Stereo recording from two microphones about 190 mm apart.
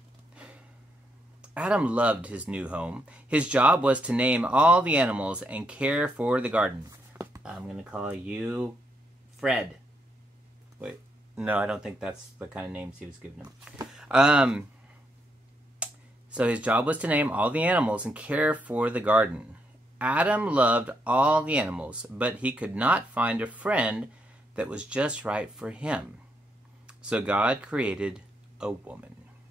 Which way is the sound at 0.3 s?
5° right (ahead or behind).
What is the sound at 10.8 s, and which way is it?
Speech, 5° right (ahead or behind).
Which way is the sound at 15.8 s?
5° right (ahead or behind).